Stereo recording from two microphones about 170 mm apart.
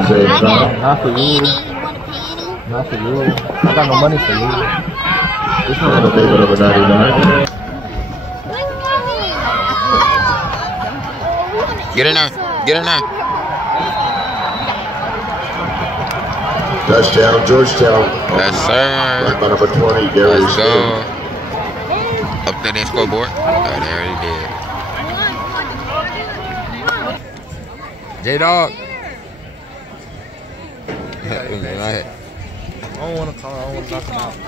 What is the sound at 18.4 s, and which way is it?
Speech, centre (ahead or behind).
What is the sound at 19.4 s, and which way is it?
Speech, 20° right (ahead or behind).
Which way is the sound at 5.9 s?
5° right (ahead or behind).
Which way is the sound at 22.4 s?
5° right (ahead or behind).